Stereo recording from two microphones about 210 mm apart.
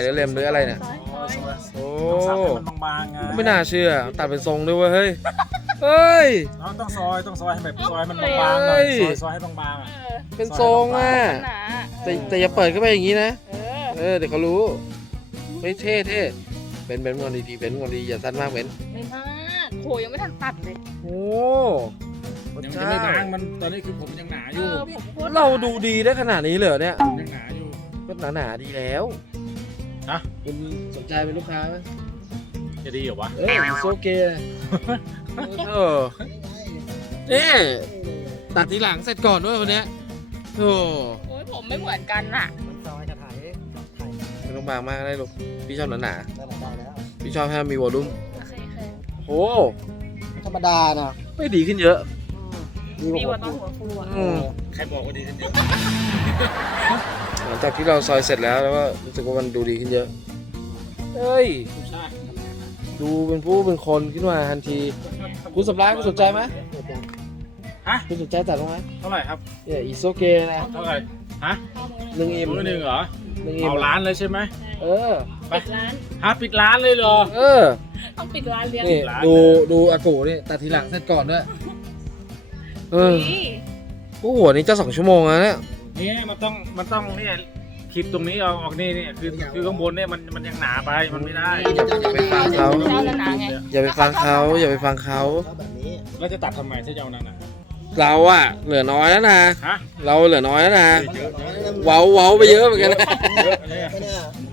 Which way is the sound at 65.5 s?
30° right (ahead or behind).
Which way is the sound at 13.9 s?
Centre (ahead or behind).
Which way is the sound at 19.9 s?
20° left (ahead or behind).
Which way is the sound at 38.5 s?
55° left (ahead or behind).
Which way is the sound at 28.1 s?
15° right (ahead or behind).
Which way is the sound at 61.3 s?
10° right (ahead or behind).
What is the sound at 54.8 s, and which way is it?
Speech, 50° left (ahead or behind).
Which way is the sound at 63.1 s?
15° right (ahead or behind).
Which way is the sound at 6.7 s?
15° left (ahead or behind).